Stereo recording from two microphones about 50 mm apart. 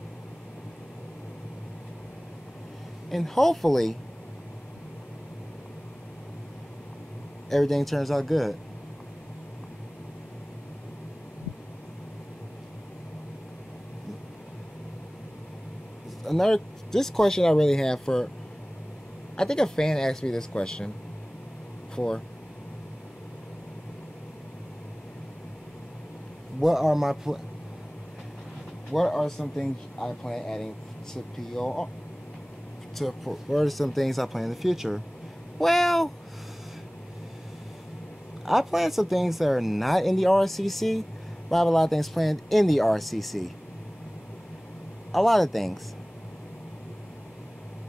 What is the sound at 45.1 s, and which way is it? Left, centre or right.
Speech, centre.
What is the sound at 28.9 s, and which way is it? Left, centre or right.
Speech, centre.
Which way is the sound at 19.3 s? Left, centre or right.
Centre.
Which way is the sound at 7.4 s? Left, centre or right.
Centre.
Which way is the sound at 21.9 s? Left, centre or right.
Centre.